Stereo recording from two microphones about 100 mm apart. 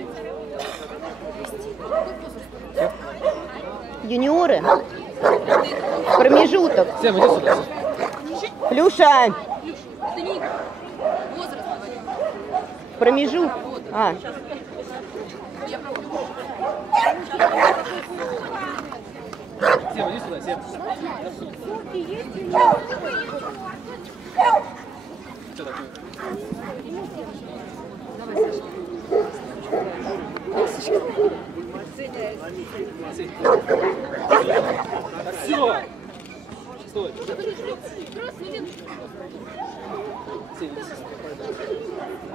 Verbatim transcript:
Юниоры. Промежуток. Сэм, иди сюда. Плюша. Промежуток. А. Сэм, иди сюда, Сэм. Что такое? Все! Стой!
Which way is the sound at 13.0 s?
10° left (ahead or behind).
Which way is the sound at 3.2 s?
Centre (ahead or behind).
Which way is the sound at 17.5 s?
10° right (ahead or behind).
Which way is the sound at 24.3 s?
Centre (ahead or behind).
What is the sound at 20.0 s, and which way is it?
Speech, 10° right (ahead or behind).